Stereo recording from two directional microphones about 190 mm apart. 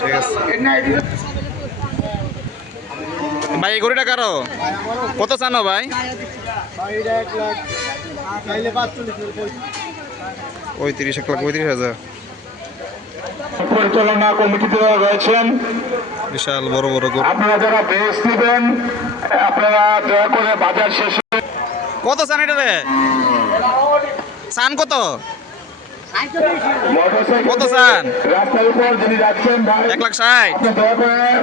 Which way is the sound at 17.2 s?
25° right (ahead or behind).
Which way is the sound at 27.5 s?
10° right (ahead or behind).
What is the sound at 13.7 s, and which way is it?
A man's voice, 30° right (ahead or behind).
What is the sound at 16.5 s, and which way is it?
Speech, centre (ahead or behind).